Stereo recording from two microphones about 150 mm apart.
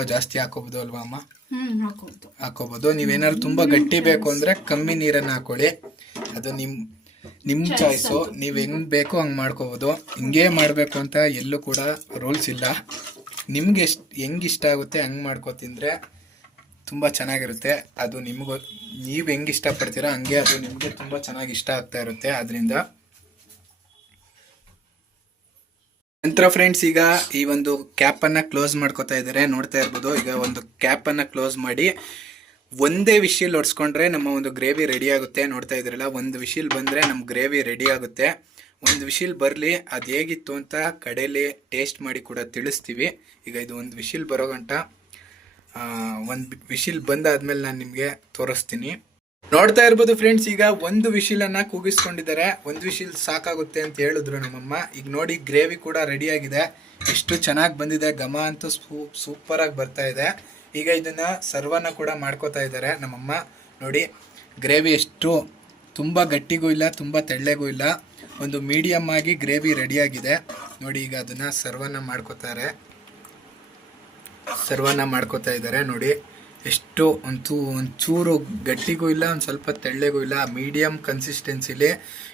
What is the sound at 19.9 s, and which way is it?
Speech, 30° left (ahead or behind).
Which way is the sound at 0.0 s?
40° left (ahead or behind).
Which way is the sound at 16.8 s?
15° left (ahead or behind).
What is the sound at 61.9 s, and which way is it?
Speech, 15° left (ahead or behind).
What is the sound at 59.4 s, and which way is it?
Speech, 25° left (ahead or behind).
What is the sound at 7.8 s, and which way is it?
Speech, 60° left (ahead or behind).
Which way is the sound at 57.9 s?
40° left (ahead or behind).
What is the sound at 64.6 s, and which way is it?
Speech, 35° left (ahead or behind).